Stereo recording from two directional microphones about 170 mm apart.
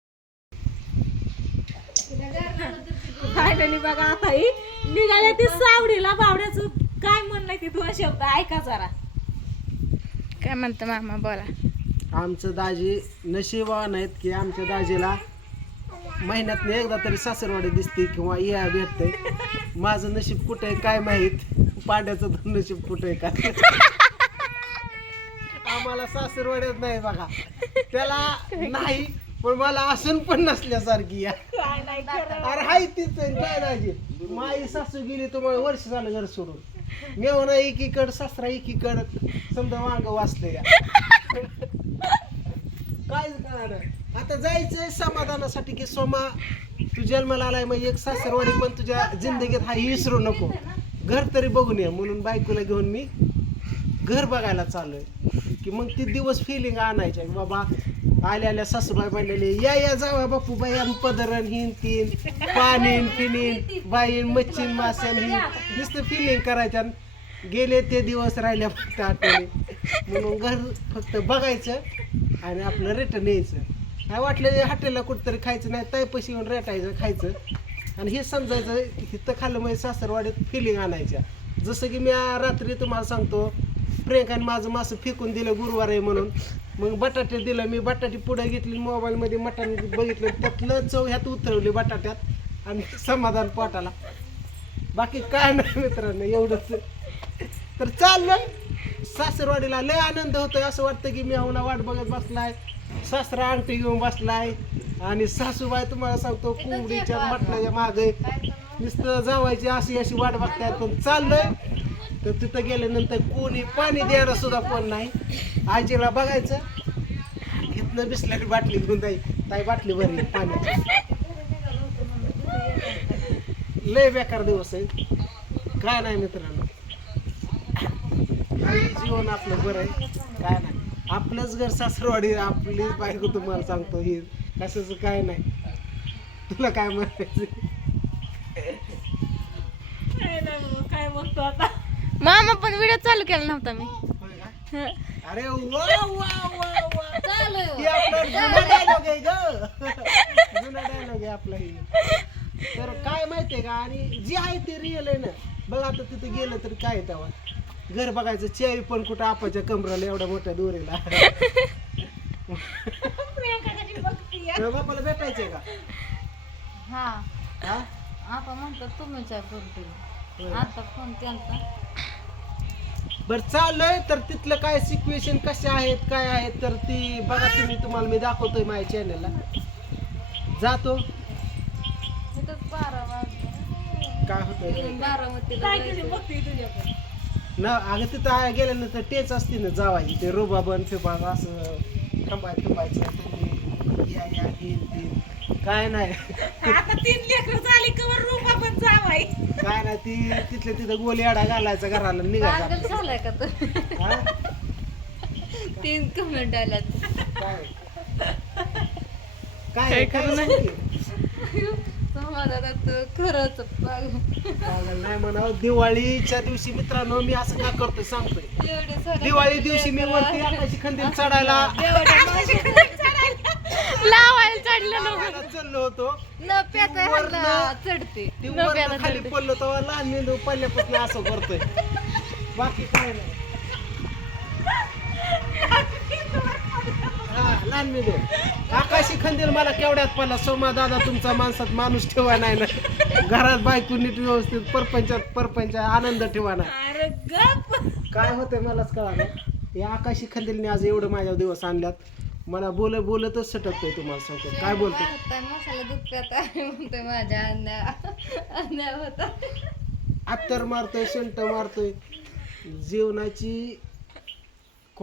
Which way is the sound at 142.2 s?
5° right (ahead or behind).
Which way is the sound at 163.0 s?
35° left (ahead or behind).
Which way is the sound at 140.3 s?
70° left (ahead or behind).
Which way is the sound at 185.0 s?
75° left (ahead or behind).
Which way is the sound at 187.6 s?
15° left (ahead or behind).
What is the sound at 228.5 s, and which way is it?
Speech, centre (ahead or behind).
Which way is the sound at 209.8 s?
50° right (ahead or behind).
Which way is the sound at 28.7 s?
5° right (ahead or behind).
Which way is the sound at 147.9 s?
10° left (ahead or behind).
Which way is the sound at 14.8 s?
Centre (ahead or behind).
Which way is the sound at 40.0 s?
15° left (ahead or behind).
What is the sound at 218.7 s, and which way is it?
Speech, 40° left (ahead or behind).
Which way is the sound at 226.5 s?
25° left (ahead or behind).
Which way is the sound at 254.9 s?
50° left (ahead or behind).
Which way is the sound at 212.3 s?
30° left (ahead or behind).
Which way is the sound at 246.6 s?
70° left (ahead or behind).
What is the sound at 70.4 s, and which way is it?
A man's voice, 15° left (ahead or behind).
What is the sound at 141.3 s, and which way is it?
Speech, 15° left (ahead or behind).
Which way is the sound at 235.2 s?
15° left (ahead or behind).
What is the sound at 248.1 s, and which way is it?
Speech, 65° right (ahead or behind).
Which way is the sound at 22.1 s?
10° left (ahead or behind).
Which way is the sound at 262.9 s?
15° left (ahead or behind).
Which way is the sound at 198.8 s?
60° left (ahead or behind).